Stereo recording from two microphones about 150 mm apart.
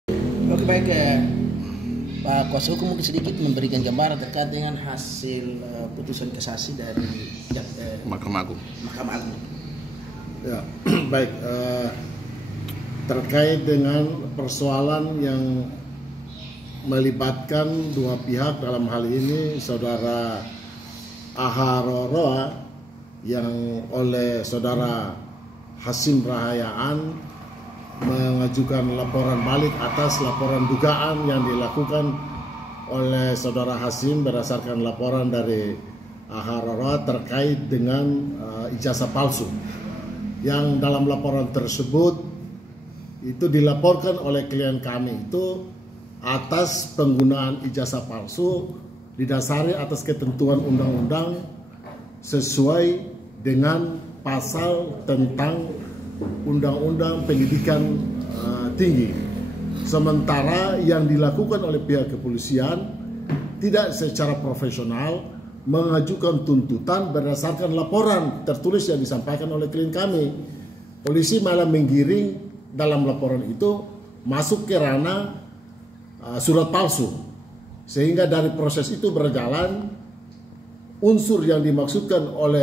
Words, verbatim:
Oke baik ya, Pak Kuasa Hukum mungkin sedikit memberikan gambaran terkait dengan hasil uh, putusan kasasi dari ya, eh, Mahkamah Agung. Mahkamah Agung. Ya, baik uh, terkait dengan persoalan yang melibatkan dua pihak, dalam hal ini saudara Aha Roroa yang oleh saudara Hasim Rahayaan mengajukan laporan balik atas laporan dugaan yang dilakukan oleh saudara Hasim berdasarkan laporan dari Aha Roroa terkait dengan uh, ijazah palsu, yang dalam laporan tersebut itu dilaporkan oleh klien kami itu atas penggunaan ijazah palsu didasari atas ketentuan undang-undang sesuai dengan pasal tentang Undang-Undang Pendidikan uh, Tinggi. Sementara yang dilakukan oleh pihak kepolisian tidak secara profesional mengajukan tuntutan berdasarkan laporan tertulis yang disampaikan oleh klien kami. Polisi malah menggiring dalam laporan itu masuk ke ranah uh, surat palsu, sehingga dari proses itu berjalan unsur yang dimaksudkan oleh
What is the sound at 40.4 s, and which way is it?
Speech, 20° left (ahead or behind).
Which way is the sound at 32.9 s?
20° left (ahead or behind).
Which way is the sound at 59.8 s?
20° left (ahead or behind).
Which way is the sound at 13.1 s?
20° left (ahead or behind).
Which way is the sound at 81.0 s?
15° left (ahead or behind).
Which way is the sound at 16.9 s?
20° left (ahead or behind).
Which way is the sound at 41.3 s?
20° left (ahead or behind).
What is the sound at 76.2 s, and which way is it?
Speech, 15° left (ahead or behind).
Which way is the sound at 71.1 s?
20° left (ahead or behind).